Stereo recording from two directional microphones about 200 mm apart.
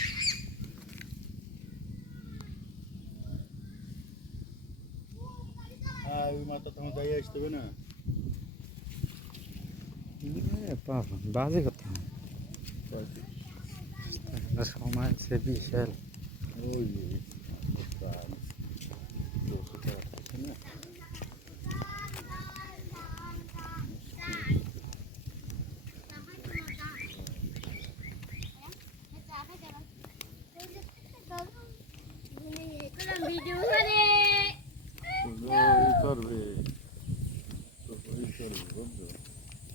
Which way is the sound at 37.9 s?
25° left (ahead or behind).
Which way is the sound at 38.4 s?
40° left (ahead or behind).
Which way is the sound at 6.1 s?
45° left (ahead or behind).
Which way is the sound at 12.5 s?
40° left (ahead or behind).